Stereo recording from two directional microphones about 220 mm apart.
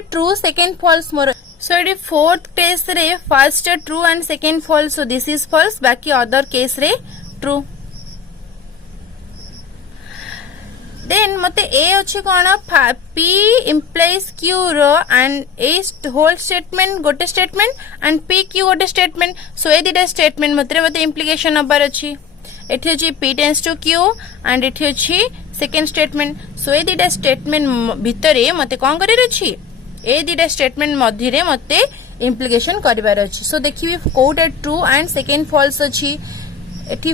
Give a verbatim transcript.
true, second false more. So it fourth case re first true and second false. So this is false. Baki other case re true. Then मते A अच्छी कौन P implies Q row and A whole statement गोटे statement and P Q गोटे statement. So ए दिटा statement मते मते implication अबार अच्छी. एठी अच्छी P tends to Q and एठी अच्छी second statement. So ए दिटा statement भितरे मते कौन करेर अच्छी ए दिटा statement मध्यरे मते implication करिवार अच्छी. So देखिए कोउटा true and second false अच्छी. एठी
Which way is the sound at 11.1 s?
10° right (ahead or behind).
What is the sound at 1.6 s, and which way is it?
A woman's voice, 5° right (ahead or behind).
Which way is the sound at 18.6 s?
5° right (ahead or behind).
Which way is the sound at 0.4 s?
15° right (ahead or behind).